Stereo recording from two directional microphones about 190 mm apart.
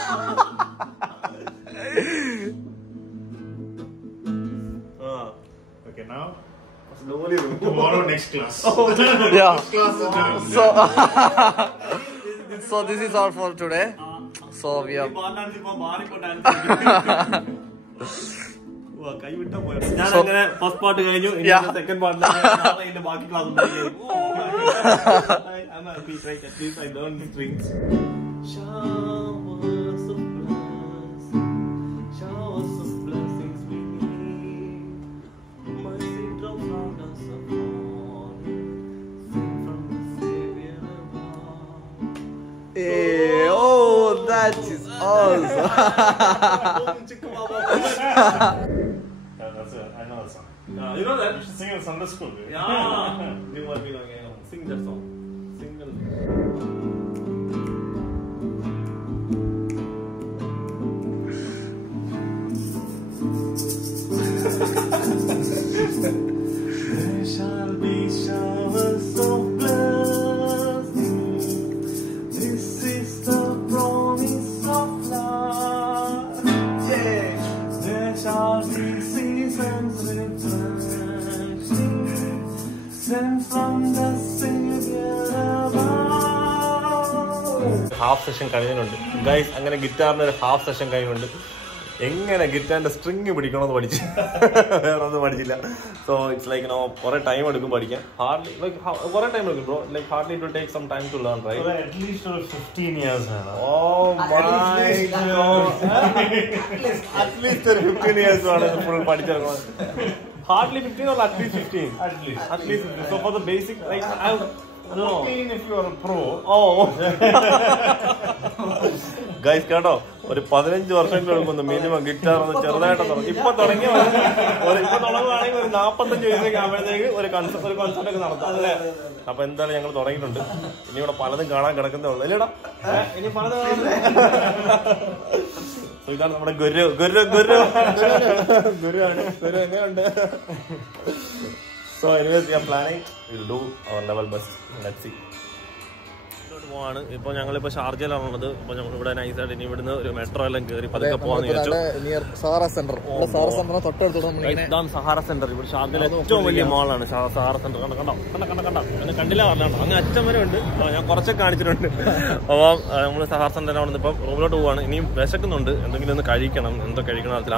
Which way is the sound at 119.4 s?
Centre (ahead or behind).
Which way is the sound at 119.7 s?
5° right (ahead or behind).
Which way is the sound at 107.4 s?
25° right (ahead or behind).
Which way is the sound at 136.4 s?
10° right (ahead or behind).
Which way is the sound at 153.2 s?
40° left (ahead or behind).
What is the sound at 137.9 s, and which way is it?
A man's voice, 30° right (ahead or behind).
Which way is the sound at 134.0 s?
20° right (ahead or behind).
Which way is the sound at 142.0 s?
25° right (ahead or behind).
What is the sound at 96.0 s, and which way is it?
Speech, 10° right (ahead or behind).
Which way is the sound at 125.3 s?
5° right (ahead or behind).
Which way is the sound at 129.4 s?
10° right (ahead or behind).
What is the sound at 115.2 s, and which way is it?
A man's voice, 30° left (ahead or behind).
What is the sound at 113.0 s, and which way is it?
A man's voice, 10° right (ahead or behind).